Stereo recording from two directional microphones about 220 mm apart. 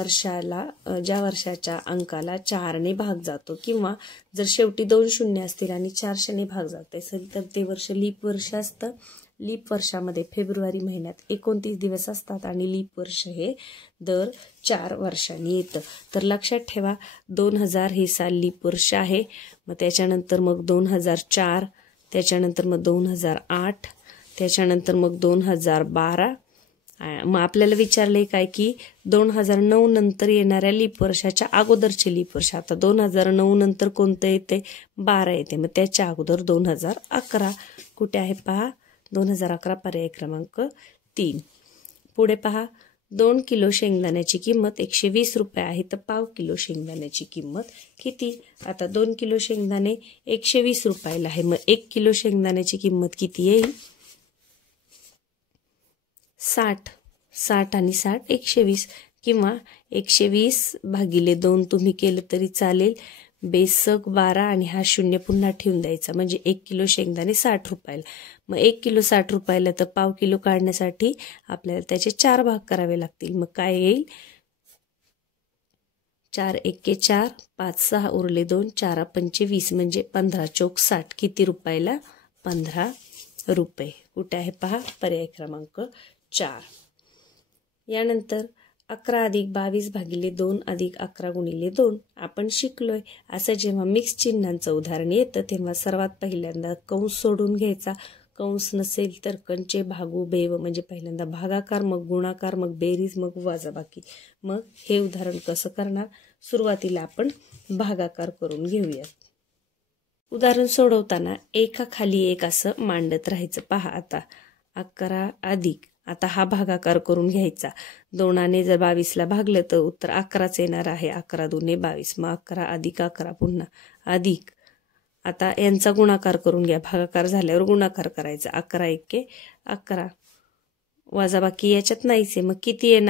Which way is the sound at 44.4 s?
40° left (ahead or behind).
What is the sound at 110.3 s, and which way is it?
Speech, 30° left (ahead or behind).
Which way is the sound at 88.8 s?
20° left (ahead or behind).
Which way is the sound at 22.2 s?
35° left (ahead or behind).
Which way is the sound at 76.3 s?
45° left (ahead or behind).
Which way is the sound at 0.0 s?
20° left (ahead or behind).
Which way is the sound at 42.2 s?
30° left (ahead or behind).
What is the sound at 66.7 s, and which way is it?
Speech, 40° left (ahead or behind).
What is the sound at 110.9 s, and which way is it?
Speech, 30° left (ahead or behind).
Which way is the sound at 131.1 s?
40° left (ahead or behind).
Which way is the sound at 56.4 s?
40° left (ahead or behind).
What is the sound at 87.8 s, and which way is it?
Speech, 20° left (ahead or behind).